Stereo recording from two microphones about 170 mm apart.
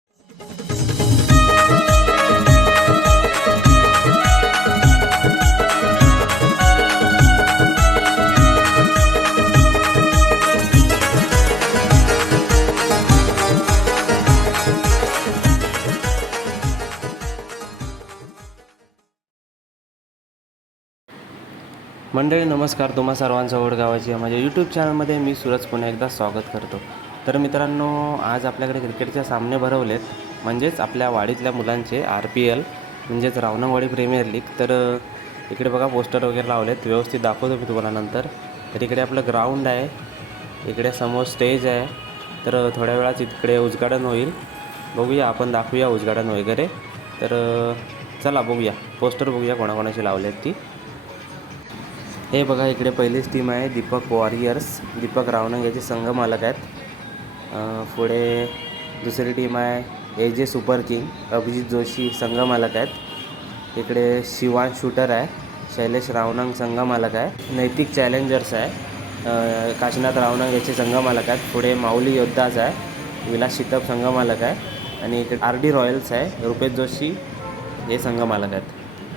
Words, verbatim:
मंडळी नमस्कार, तुम्हा सर्वांचं वडगावाची माझ्या यूट्यूब चॅनलमध्ये मी सूरज पुन्हा एकदा स्वागत करतो। तर मित्रांनो, आज आपल्याकडे क्रिकेटचे सामने भरवलेत, म्हणजेच आपल्या वाडीतल्या मुलांचे आर पी एल म्हणजेच रावणवाडी प्रीमियर लीग। तर इकडे बघा पोस्टर वगैरे लावलेत, व्यवस्थित दाखवतो मी तुम्हाला नंतर। तर इकडे आपलं ग्राउंड आहे, इकडे समोर स्टेज आहे। तर थोड्या वेळात इकडे उद्घाटन होईल, बघूया आपण, दाखवूया उद्घाटन वगैरे। तर चला बघूया, पोस्टर बघूया कोणाकोणाची लावलेत ती। हे बघा, इकडे पहिलीच टीम आहे दीपक वॉरियर्स, दीपक रावणंग याचे संघ मालक आहेत। पुढे दुसरी टीम आहे ए जे सुपर किंग, अभिजित जोशी संघ मालक आहेत। इकडे शिवान शूटर आहे, शैलेश रावणंग संघ मालक आहे। नैतिक चॅलेंजर्स आहे, काशीनाथ रावणंग याचे संघ मालक आहेत। पुढे माऊली योद्धाज आहे, विलास शितप संघ मालक आहे। आणि इकडे आर डी रॉयल्स आहे, रुपेश जोशी हे संघ मालक आहेत।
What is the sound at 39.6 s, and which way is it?
Speech, 35° right (ahead or behind).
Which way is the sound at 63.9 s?
20° right (ahead or behind).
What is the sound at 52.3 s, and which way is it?
Speech, 30° right (ahead or behind).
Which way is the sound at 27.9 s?
15° right (ahead or behind).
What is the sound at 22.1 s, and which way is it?
Speech, 35° right (ahead or behind).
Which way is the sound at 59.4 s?
20° right (ahead or behind).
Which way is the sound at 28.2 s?
30° right (ahead or behind).